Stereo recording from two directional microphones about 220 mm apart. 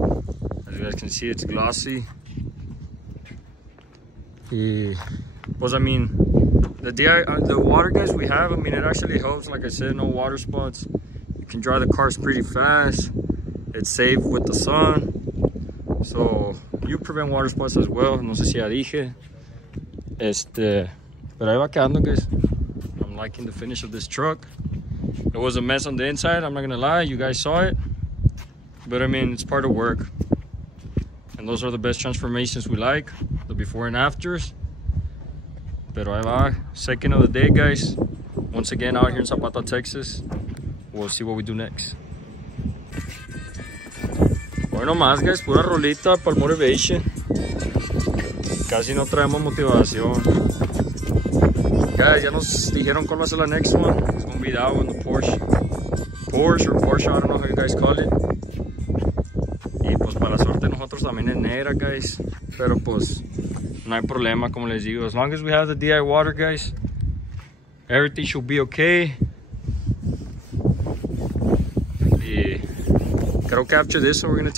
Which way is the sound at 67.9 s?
Centre (ahead or behind).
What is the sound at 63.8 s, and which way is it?
Speech, centre (ahead or behind).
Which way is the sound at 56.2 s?
10° right (ahead or behind).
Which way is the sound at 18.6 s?
5° right (ahead or behind).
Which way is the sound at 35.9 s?
Centre (ahead or behind).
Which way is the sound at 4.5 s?
15° right (ahead or behind).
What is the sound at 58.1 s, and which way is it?
Music, centre (ahead or behind).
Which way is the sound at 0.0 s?
Centre (ahead or behind).